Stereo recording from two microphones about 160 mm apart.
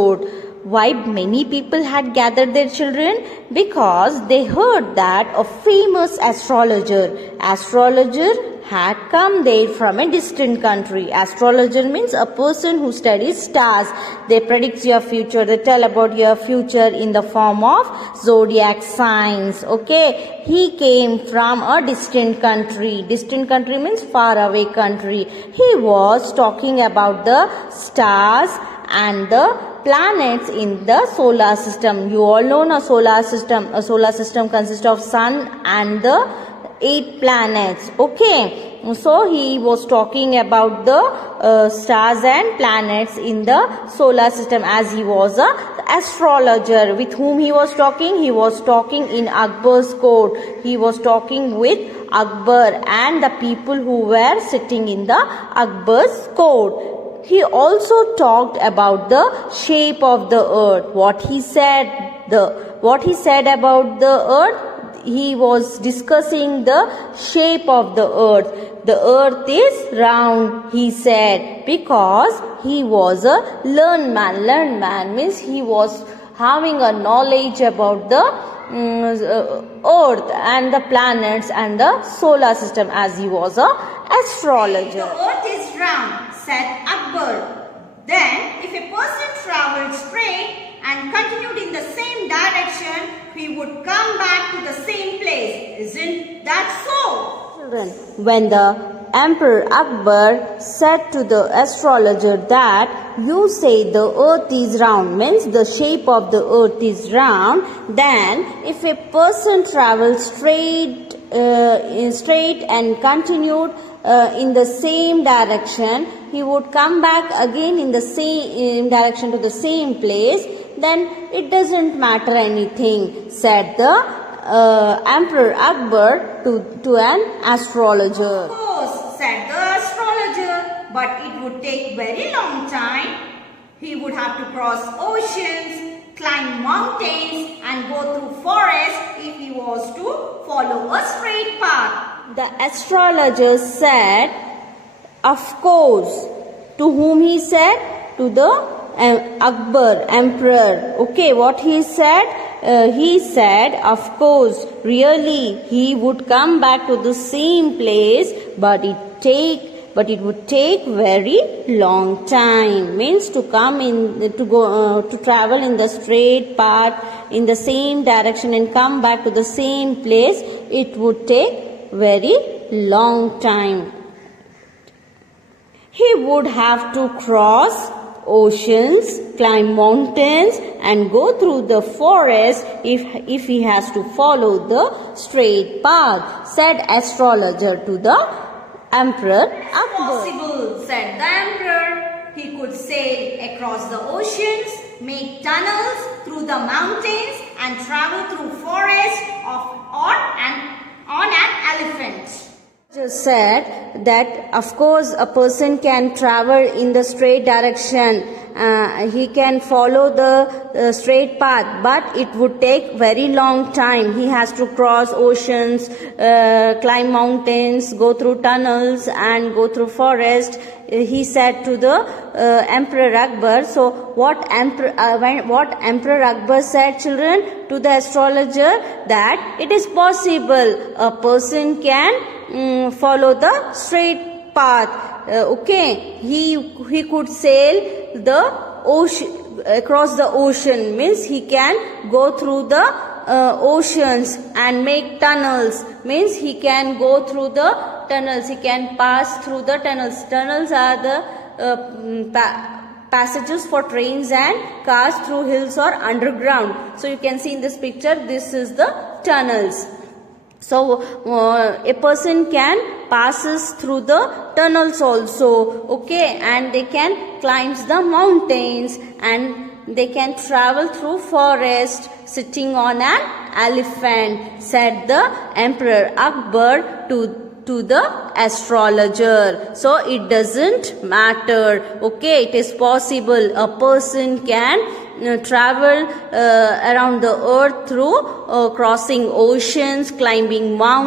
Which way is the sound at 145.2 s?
30° right (ahead or behind).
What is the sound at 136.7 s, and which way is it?
A woman's voice, 10° right (ahead or behind).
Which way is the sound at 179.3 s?
40° right (ahead or behind).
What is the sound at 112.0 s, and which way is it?
A woman's voice, 30° right (ahead or behind).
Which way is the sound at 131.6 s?
10° right (ahead or behind).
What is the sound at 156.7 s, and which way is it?
A woman's voice, 40° right (ahead or behind).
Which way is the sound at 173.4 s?
40° right (ahead or behind).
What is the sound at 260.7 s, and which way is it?
A woman's voice, 10° right (ahead or behind).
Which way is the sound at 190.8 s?
10° right (ahead or behind).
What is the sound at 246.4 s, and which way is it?
A woman's voice, 10° right (ahead or behind).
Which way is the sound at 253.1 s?
15° right (ahead or behind).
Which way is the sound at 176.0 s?
35° right (ahead or behind).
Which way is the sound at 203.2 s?
20° right (ahead or behind).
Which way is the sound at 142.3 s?
40° right (ahead or behind).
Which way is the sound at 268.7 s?
10° right (ahead or behind).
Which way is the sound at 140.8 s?
10° right (ahead or behind).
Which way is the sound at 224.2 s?
15° right (ahead or behind).